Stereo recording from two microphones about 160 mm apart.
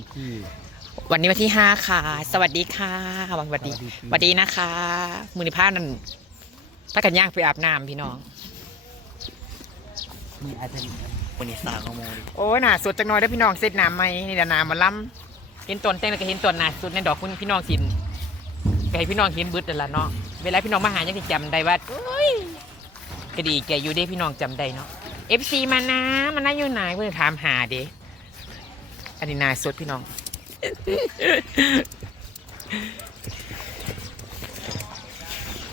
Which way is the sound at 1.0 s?
25° right (ahead or behind).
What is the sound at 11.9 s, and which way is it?
Speech, 15° left (ahead or behind).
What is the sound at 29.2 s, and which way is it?
Speech, 5° left (ahead or behind).